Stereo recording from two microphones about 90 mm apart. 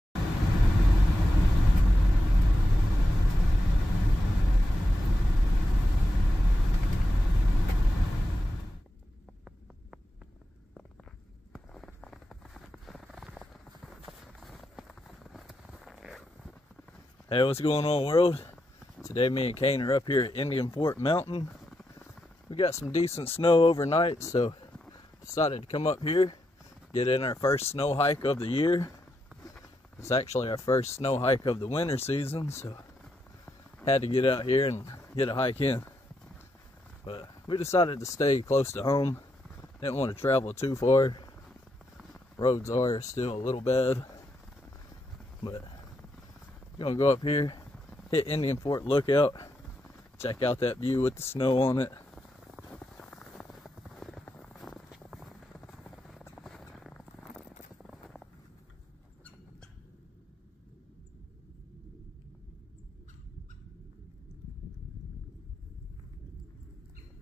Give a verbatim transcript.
Hey, what's going on, world? Today me and Kane are up here at Indian Fort Mountain. We got some decent snow overnight, so decided to come up here, get in our first snow hike of the year. It's actually our first snow hike of the winter season, so had to get out here and get a hike in. But we decided to stay close to home. Didn't want to travel too far. Roads are still a little bad, but we're gonna go up here, hit Indian Fort Lookout, check out that view with the snow on it.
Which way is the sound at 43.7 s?
90° left.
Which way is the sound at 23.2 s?
85° left.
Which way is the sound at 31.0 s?
90° left.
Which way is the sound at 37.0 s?
80° left.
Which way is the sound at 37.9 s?
35° left (ahead or behind).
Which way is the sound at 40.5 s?
35° left (ahead or behind).